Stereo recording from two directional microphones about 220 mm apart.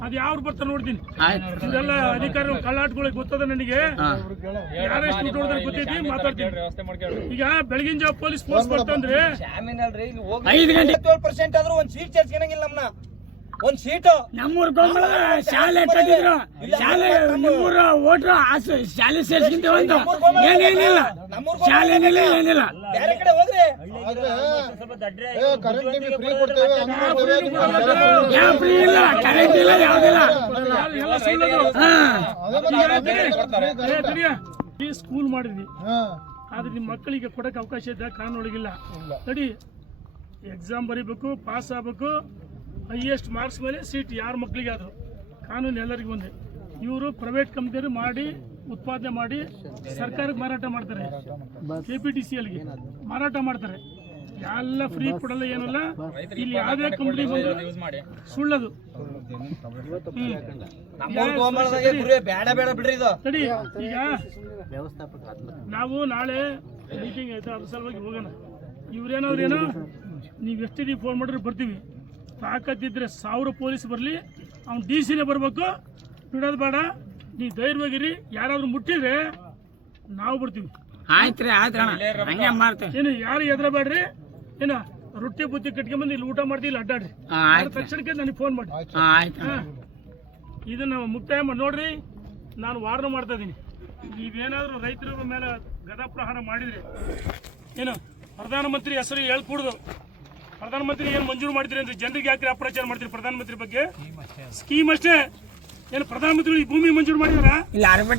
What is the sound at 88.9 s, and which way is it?
Speech, 60° right (ahead or behind).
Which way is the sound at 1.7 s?
10° right (ahead or behind).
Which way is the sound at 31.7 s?
65° right (ahead or behind).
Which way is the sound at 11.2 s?
45° right (ahead or behind).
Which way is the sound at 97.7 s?
Centre (ahead or behind).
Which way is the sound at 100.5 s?
Centre (ahead or behind).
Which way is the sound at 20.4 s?
60° right (ahead or behind).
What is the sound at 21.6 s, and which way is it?
Speech, 60° right (ahead or behind).